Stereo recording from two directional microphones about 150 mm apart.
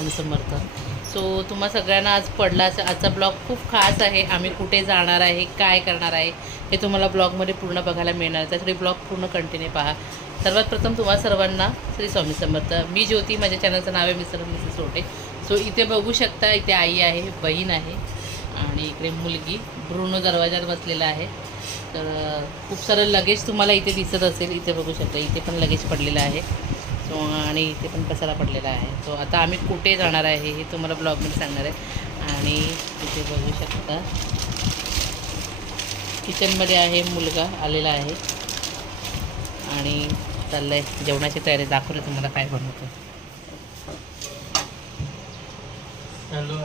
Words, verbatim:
समर्थ. So तुम्हा सगळ्यांना आज पडला आजचा ब्लॉग खूप खास आहे. आम्ही कुठे जाणार आहे, काय करणार आहे हे तुम्हाला ब्लॉगमध्ये पूर्ण बघायला मिळणार. त्यासाठी ब्लॉग पूर्ण कंटिन्यू पहा. सर्वात प्रथम तुम्हा सर्वांना श्री स्वामी समर्थ. मी ज्योती, माझ्या चॅनलचं नाव आहे मिस्टर मिसेस सोटे. सो इथे बघू शकता, इथे आई आहे, बहीण आहे आणि इकडे मुलगी. ब्रुनो दरवाजात बसलेला आहे. तर खूप सारं लगेज तुम्हाला इथे दिसत असेल. इथे बघू शकता, इथे पण लगेज पडलेलं आहे. सो आणि इथे पण कचरा पडलेला आहे. सो आता आम्ही कुठे जाणार आहे हे तुम्हाला ब्लॉगमध्ये सांगणार आहे. आणि इथे बघू शकता, किचनमध्ये आहे, मुलगा आलेला आहे आणि चाललं आहे जेवणाची तयारी. दाखवते तुम्हाला काय बनवतो. हॅलो.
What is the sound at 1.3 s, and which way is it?
Speech, 10° right (ahead or behind).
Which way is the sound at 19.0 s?
30° right (ahead or behind).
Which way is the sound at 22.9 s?
25° right (ahead or behind).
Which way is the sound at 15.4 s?
20° right (ahead or behind).